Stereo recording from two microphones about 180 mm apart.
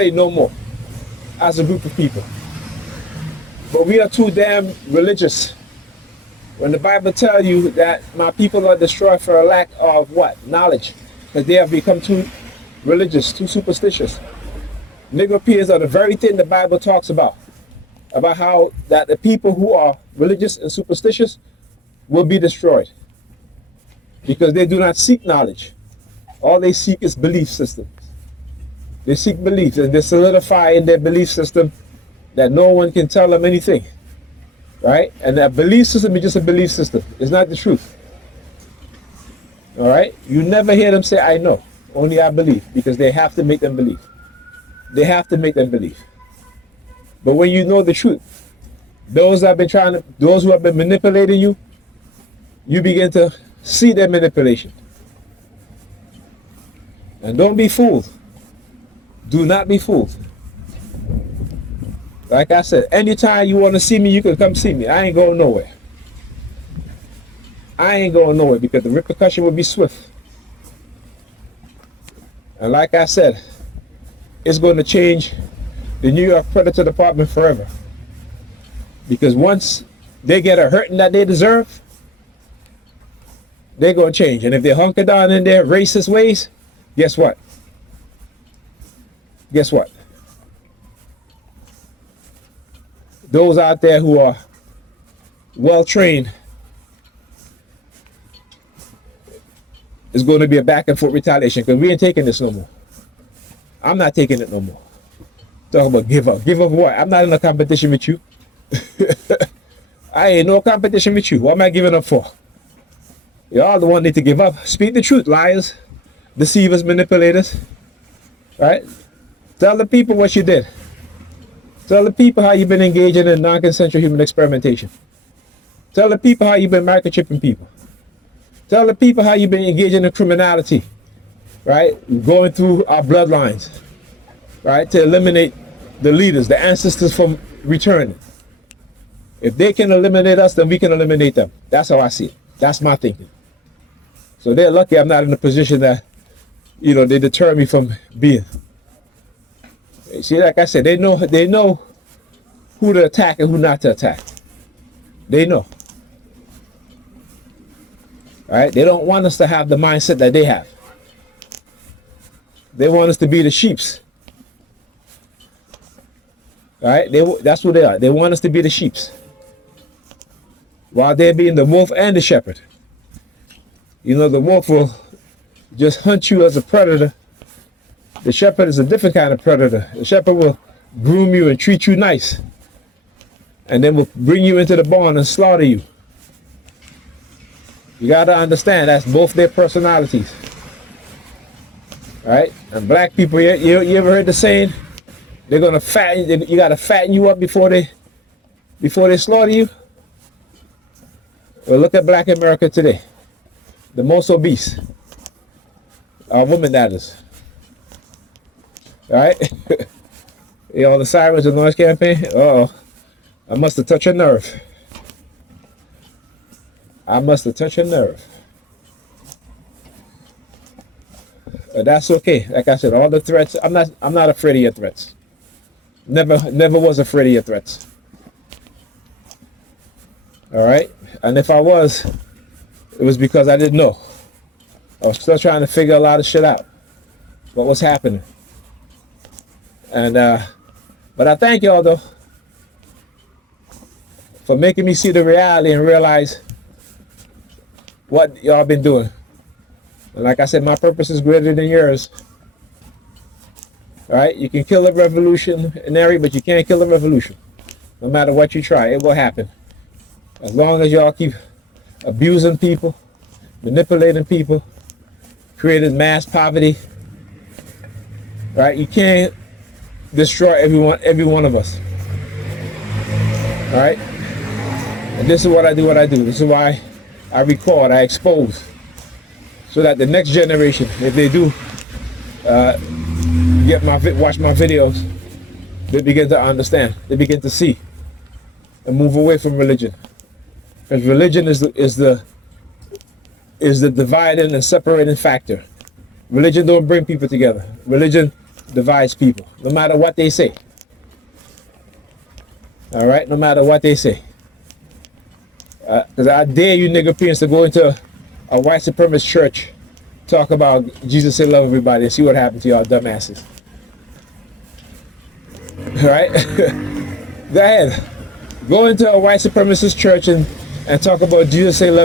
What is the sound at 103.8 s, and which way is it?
A man's voice, 75° left (ahead or behind).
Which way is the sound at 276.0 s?
75° left (ahead or behind).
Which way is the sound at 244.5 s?
75° left (ahead or behind).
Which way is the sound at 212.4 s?
65° left (ahead or behind).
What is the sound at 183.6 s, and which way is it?
Speech, 80° left.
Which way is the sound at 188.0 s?
80° left.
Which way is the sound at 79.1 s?
80° left.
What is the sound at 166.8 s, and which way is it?
Speech, 75° left (ahead or behind).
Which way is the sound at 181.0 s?
80° left.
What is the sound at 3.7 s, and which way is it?
Speech, 75° left (ahead or behind).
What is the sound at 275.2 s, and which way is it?
Speech, 80° left.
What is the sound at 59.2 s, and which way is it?
Speech, 75° left (ahead or behind).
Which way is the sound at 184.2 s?
75° left (ahead or behind).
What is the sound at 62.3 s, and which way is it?
Speech, 70° left (ahead or behind).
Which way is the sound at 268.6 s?
85° left.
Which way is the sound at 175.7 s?
90° left.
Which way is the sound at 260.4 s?
65° left (ahead or behind).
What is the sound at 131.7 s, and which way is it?
A man's voice, 70° left (ahead or behind).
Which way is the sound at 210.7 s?
75° left (ahead or behind).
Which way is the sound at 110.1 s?
75° left (ahead or behind).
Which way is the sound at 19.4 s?
45° left (ahead or behind).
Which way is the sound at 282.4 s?
75° left (ahead or behind).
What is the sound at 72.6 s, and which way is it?
A man's voice, 75° left (ahead or behind).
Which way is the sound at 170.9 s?
80° left.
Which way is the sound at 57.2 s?
70° left (ahead or behind).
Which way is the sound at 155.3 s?
80° left.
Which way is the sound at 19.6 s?
65° left (ahead or behind).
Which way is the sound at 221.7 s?
75° left (ahead or behind).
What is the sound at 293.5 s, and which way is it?
A man's voice, 80° left.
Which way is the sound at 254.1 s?
75° left (ahead or behind).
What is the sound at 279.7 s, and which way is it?
A man's voice, 80° left.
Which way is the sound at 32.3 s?
85° left.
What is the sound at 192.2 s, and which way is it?
A man's voice, 70° left (ahead or behind).